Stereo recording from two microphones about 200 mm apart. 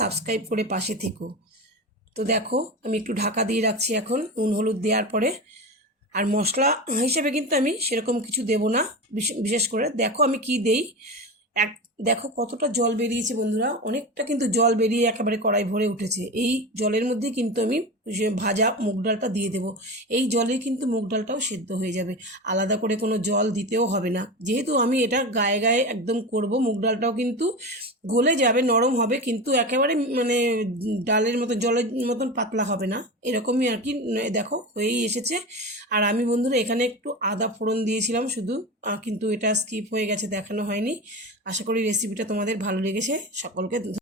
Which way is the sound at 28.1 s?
60° right (ahead or behind).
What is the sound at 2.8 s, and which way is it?
Speech, 40° right (ahead or behind).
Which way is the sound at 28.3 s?
40° right (ahead or behind).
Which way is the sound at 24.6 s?
35° right (ahead or behind).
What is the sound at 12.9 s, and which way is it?
Speech, 65° right (ahead or behind).